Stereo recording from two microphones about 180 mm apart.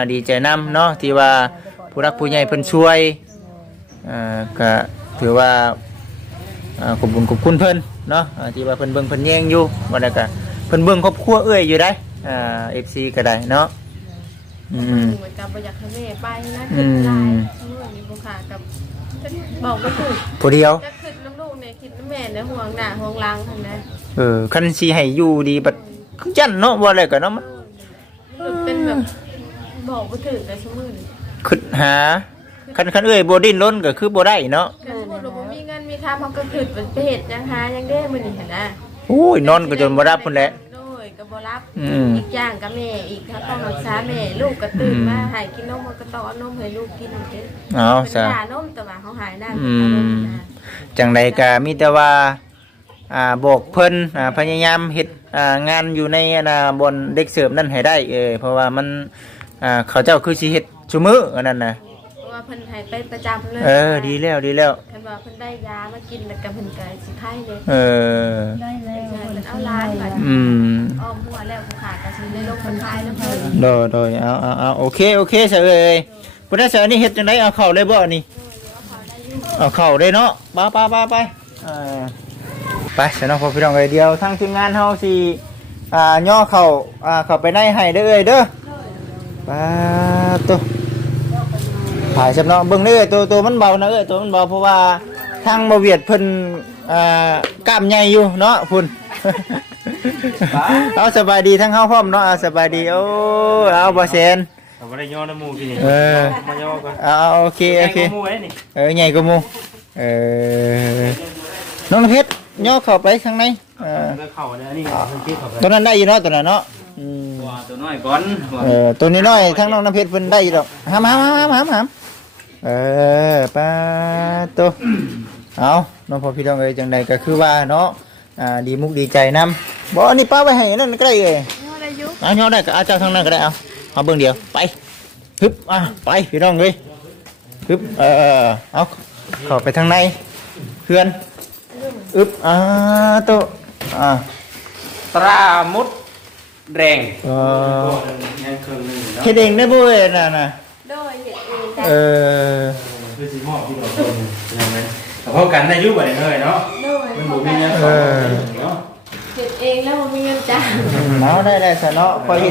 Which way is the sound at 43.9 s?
5° left (ahead or behind).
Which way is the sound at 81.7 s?
20° left (ahead or behind).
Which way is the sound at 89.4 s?
15° left (ahead or behind).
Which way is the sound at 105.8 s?
45° left (ahead or behind).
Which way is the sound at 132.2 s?
40° left (ahead or behind).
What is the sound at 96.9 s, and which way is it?
Speech, 30° left (ahead or behind).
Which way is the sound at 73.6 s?
40° left (ahead or behind).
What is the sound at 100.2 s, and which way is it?
A man's voice, 40° left (ahead or behind).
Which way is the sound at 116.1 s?
30° left (ahead or behind).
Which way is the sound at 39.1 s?
5° left (ahead or behind).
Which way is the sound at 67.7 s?
15° left (ahead or behind).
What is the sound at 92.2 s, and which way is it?
A man's voice, 20° left (ahead or behind).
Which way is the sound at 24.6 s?
Centre (ahead or behind).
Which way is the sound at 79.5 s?
45° left (ahead or behind).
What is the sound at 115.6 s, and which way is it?
Speech, 30° left (ahead or behind).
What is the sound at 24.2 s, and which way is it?
A man's voice, 15° left (ahead or behind).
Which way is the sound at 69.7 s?
5° left (ahead or behind).